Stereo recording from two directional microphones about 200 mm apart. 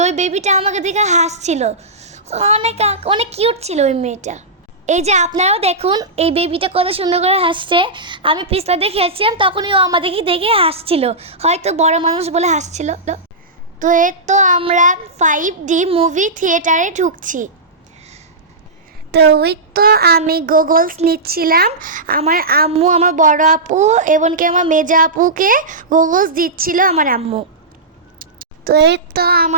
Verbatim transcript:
ওই বেবিটা আমাকে দেখে হাসছিল, অনেক অনেক কিউট ছিল ওই মেয়েটা। এই যে আপনারাও দেখুন এই বেবিটা কত সুন্দর করে হাসছে। আমি পিছলা দিয়ে খেয়েছিলাম তখনই ও আমাদেরকে দেখে হাসছিল, হয়তো বড় মানুষ বলে হাসছিল। তো এর তো আমরা ফাইভ ডি মুভি থিয়েটারে ঢুকছি। তো ওই তো আমি গোগলস নিচ্ছিলাম, আমার আম্মু আমার বড় আপু এবং কি আমার মেজো আপুকে গোগলস দিচ্ছিল আমার আম্মু। তো এই তো আমার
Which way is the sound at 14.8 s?
40° right (ahead or behind).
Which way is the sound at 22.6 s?
30° right (ahead or behind).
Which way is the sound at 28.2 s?
45° right (ahead or behind).